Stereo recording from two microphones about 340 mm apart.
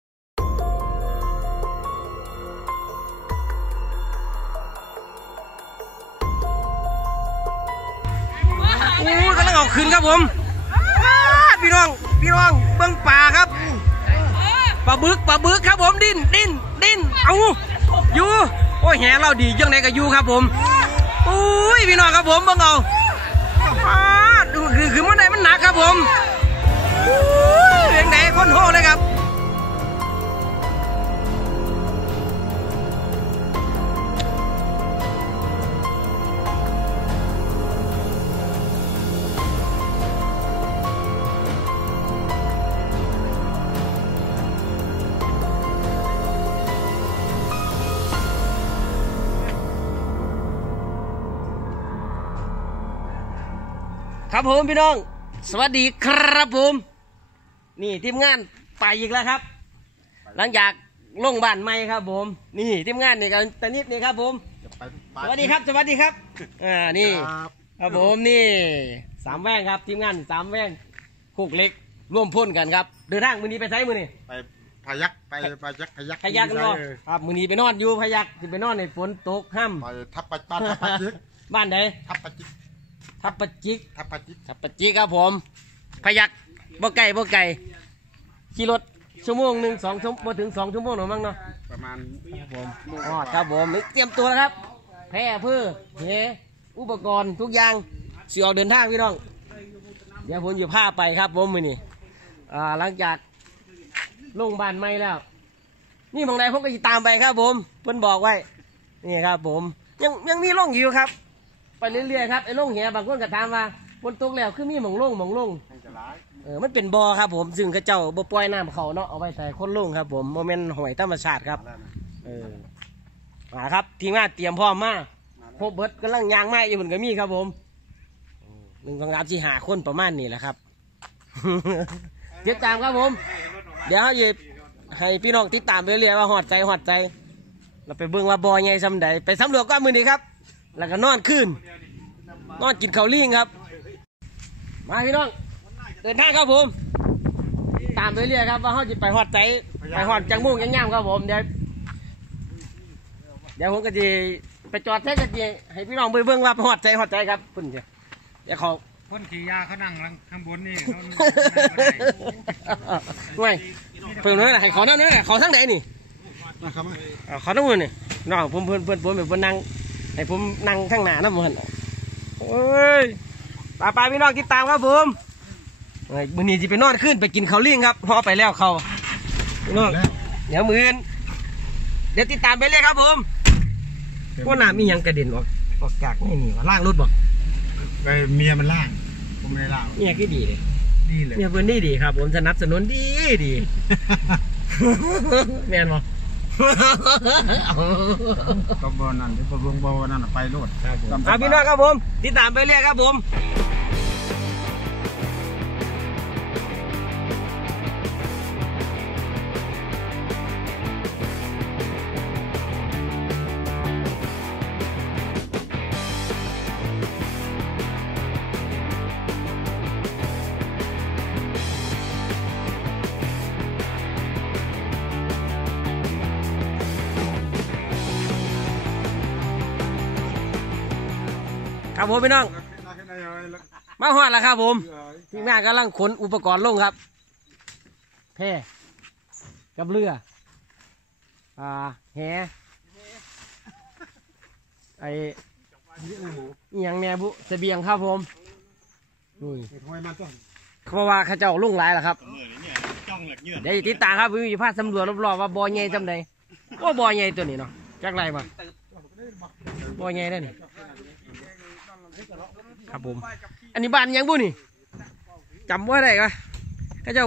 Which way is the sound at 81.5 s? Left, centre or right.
Centre.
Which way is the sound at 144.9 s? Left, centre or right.
Centre.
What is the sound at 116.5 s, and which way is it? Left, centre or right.
Speech, centre.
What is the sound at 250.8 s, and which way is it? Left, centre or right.
A man's voice, centre.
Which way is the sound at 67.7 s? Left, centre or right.
Left.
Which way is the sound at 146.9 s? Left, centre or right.
Left.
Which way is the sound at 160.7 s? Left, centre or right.
Centre.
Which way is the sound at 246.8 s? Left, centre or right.
Centre.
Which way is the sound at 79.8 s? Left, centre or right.
Centre.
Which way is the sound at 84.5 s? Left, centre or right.
Centre.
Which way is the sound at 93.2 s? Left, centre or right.
Centre.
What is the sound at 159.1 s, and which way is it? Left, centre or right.
Speech, left.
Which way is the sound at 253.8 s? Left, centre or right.
Centre.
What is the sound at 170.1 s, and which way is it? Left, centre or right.
Speech, centre.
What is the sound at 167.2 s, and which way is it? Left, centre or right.
Speech, centre.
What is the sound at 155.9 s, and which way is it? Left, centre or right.
Speech, centre.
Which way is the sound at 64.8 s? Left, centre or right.
Centre.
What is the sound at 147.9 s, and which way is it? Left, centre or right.
A man's voice, centre.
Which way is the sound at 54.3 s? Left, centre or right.
Centre.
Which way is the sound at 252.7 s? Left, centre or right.
Centre.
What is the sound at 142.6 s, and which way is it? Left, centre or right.
A man's voice, centre.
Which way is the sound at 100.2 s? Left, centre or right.
Centre.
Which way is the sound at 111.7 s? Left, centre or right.
Centre.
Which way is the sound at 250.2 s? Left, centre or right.
Right.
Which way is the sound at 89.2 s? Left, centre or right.
Centre.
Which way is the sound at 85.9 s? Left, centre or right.
Centre.